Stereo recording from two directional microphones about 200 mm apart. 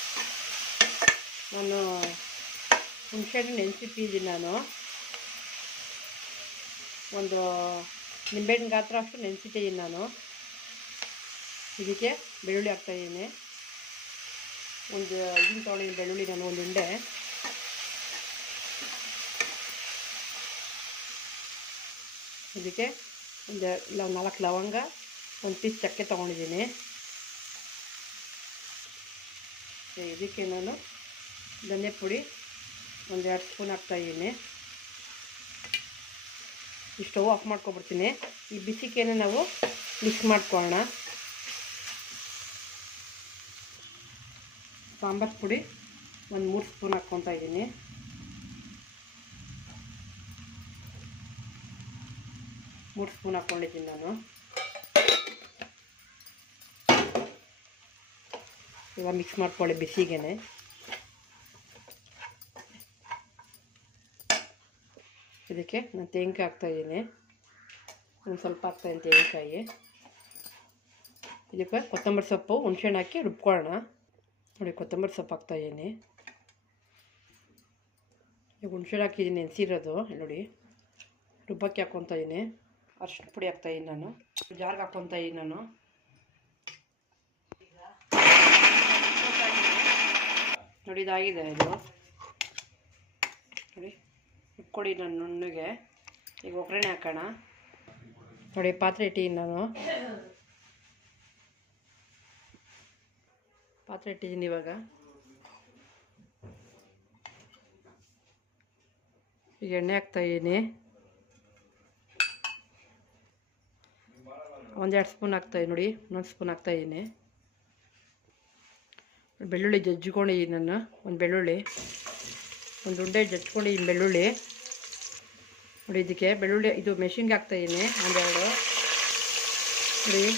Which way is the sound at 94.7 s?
30° right (ahead or behind).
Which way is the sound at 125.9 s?
55° left (ahead or behind).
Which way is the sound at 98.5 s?
40° left (ahead or behind).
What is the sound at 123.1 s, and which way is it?
Speech, 60° left (ahead or behind).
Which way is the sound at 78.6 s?
40° left (ahead or behind).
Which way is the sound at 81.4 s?
45° left (ahead or behind).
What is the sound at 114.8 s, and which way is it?
Speech, 60° left (ahead or behind).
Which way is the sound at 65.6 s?
40° left (ahead or behind).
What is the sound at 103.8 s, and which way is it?
Speech, 30° left (ahead or behind).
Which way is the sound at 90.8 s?
25° right (ahead or behind).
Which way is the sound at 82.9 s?
40° right (ahead or behind).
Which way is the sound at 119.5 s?
60° left (ahead or behind).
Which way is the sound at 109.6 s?
55° left (ahead or behind).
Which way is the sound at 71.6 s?
40° left (ahead or behind).